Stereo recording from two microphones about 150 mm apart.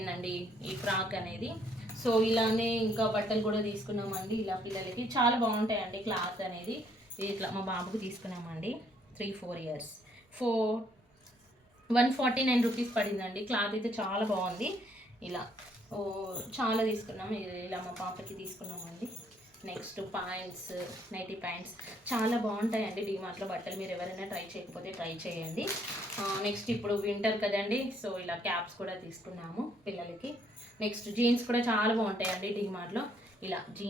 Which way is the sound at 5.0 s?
25° right (ahead or behind).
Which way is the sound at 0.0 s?
5° right (ahead or behind).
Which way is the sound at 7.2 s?
10° right (ahead or behind).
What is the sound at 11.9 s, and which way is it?
A woman's voice, 5° right (ahead or behind).